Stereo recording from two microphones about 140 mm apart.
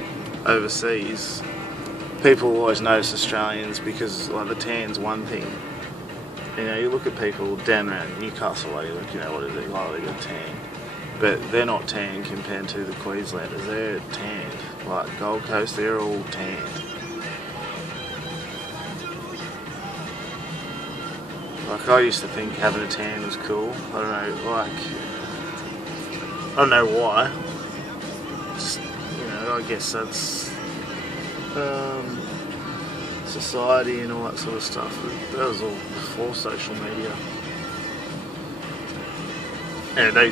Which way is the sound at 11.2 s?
10° right (ahead or behind).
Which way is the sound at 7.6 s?
10° right (ahead or behind).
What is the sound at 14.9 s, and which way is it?
Speech, 15° right (ahead or behind).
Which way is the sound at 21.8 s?
Centre (ahead or behind).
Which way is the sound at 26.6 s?
5° right (ahead or behind).